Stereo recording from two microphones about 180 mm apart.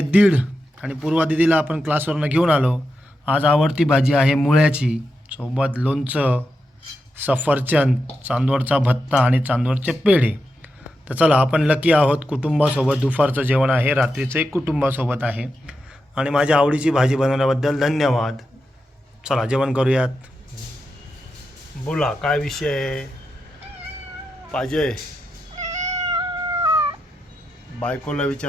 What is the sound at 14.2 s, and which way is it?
A man's voice, 15° right (ahead or behind).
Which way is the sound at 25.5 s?
40° right (ahead or behind).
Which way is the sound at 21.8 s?
5° left (ahead or behind).